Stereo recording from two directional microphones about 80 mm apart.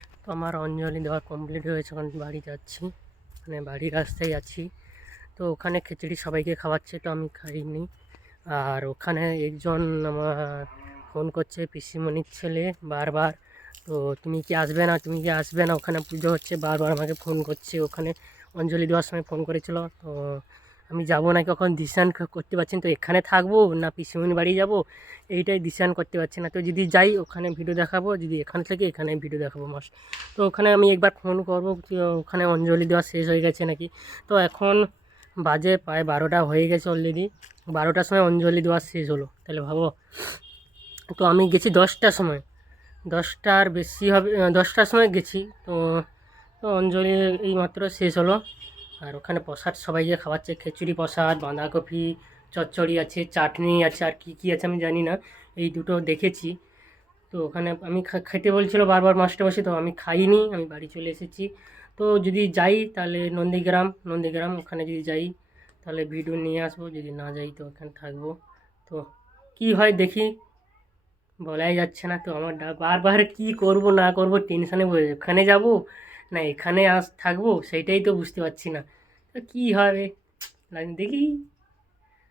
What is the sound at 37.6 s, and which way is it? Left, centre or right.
Speech, right.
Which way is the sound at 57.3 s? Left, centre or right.
Right.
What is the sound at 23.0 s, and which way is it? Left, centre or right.
Speech, right.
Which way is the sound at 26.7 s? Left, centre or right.
Right.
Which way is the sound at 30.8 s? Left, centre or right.
Right.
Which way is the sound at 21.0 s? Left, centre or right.
Right.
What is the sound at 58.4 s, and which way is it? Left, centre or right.
Speech, right.